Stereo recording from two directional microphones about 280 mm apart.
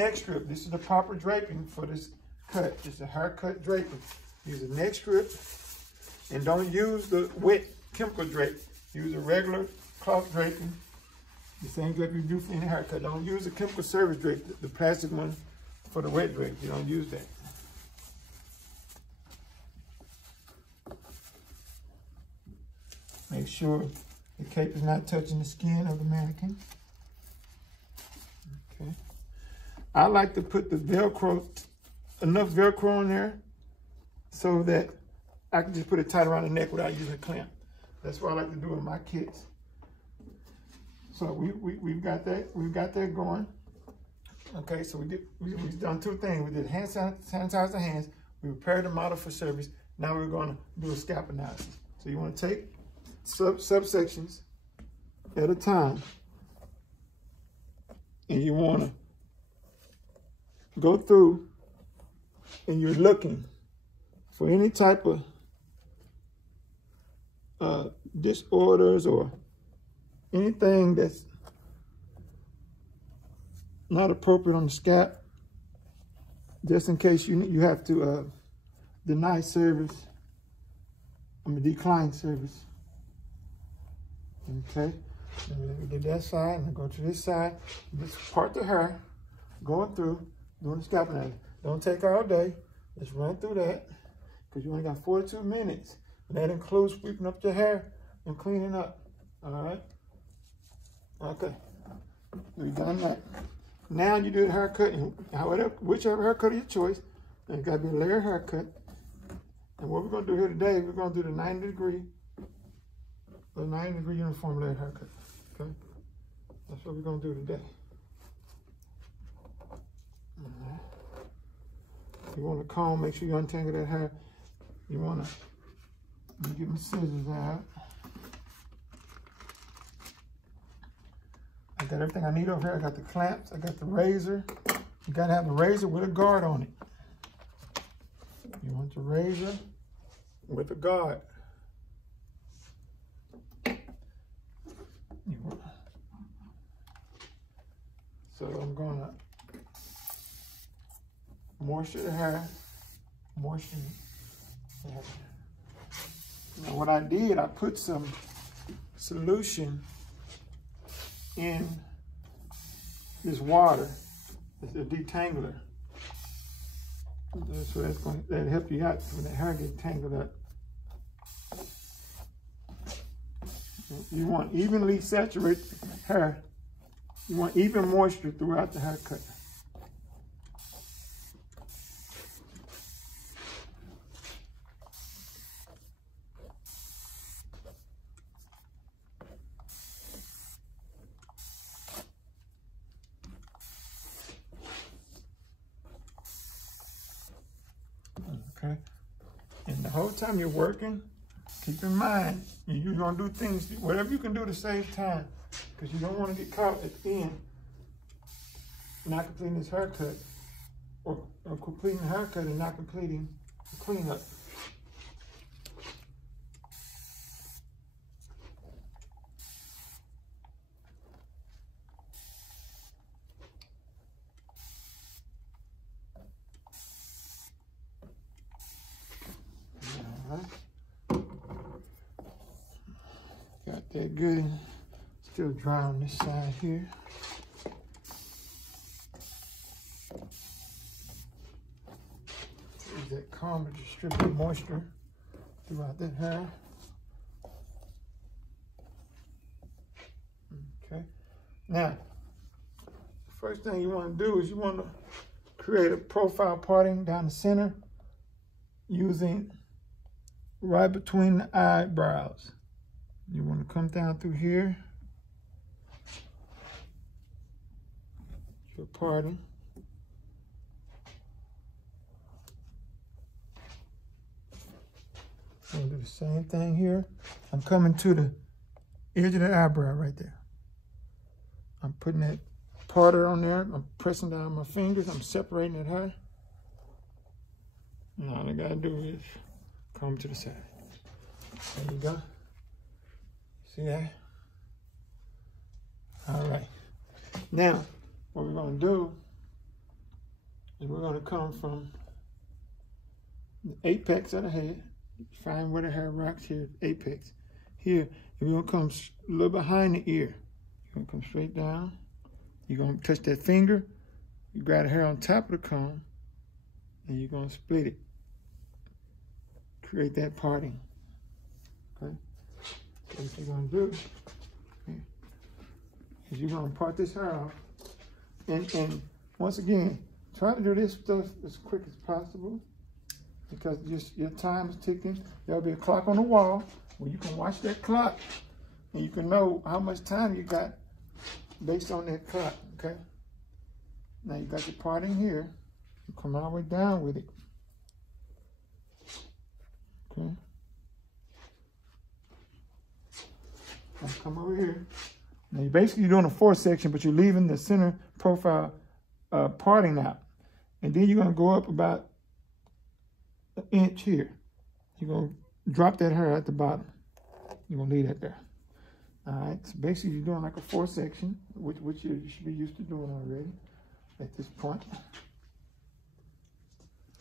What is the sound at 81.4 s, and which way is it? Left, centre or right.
Speech, centre.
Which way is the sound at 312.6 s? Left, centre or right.
Left.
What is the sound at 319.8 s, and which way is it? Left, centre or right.
Speech, left.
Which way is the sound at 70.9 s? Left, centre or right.
Centre.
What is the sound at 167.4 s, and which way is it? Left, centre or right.
Speech, centre.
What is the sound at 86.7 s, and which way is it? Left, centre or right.
Speech, centre.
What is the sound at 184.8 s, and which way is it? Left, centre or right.
Spray, centre.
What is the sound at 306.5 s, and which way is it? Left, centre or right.
Speech, left.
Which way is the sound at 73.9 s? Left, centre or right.
Left.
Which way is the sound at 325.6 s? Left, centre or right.
Centre.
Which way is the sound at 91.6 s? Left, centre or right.
Centre.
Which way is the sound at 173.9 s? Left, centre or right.
Centre.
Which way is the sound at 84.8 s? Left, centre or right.
Centre.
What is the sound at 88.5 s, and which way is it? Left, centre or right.
Speech, centre.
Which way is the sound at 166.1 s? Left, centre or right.
Centre.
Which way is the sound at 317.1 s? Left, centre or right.
Left.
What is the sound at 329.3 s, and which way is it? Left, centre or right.
Speech, centre.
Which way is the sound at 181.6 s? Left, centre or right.
Centre.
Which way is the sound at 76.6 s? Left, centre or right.
Centre.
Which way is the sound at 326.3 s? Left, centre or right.
Centre.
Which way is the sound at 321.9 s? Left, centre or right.
Centre.